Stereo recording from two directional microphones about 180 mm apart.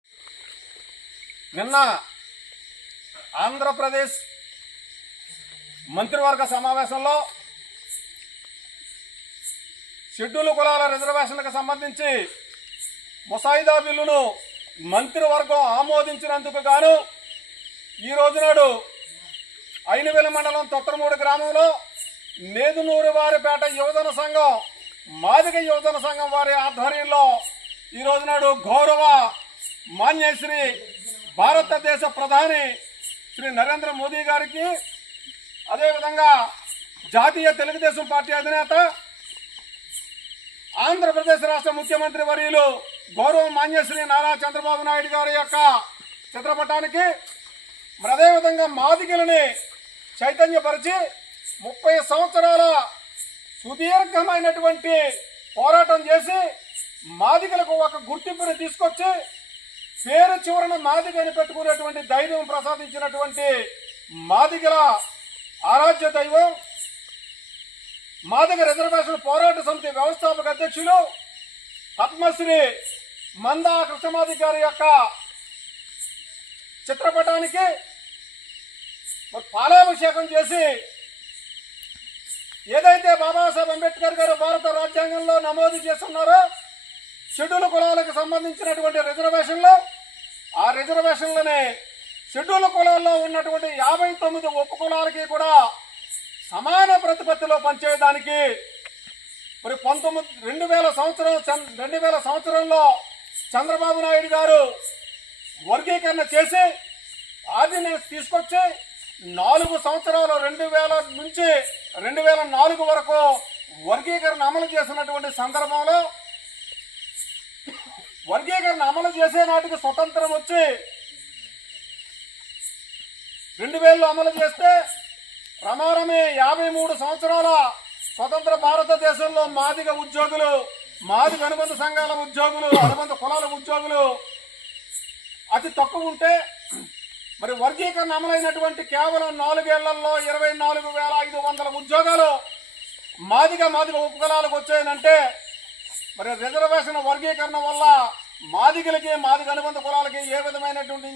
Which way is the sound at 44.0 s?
25° right (ahead or behind).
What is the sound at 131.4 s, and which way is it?
A man's voice, 10° left (ahead or behind).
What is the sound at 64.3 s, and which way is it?
A man's voice, 10° left (ahead or behind).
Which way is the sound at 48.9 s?
10° left (ahead or behind).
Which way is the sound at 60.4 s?
10° right (ahead or behind).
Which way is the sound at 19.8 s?
15° right (ahead or behind).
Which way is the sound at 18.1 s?
20° right (ahead or behind).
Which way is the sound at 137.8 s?
10° left (ahead or behind).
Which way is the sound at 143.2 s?
5° left (ahead or behind).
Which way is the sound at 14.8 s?
15° right (ahead or behind).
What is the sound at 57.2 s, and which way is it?
A man's voice, 10° left (ahead or behind).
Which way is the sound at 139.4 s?
5° left (ahead or behind).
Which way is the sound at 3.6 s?
5° right (ahead or behind).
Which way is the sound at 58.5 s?
10° right (ahead or behind).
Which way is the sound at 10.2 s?
20° right (ahead or behind).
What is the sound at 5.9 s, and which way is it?
Speech, 10° right (ahead or behind).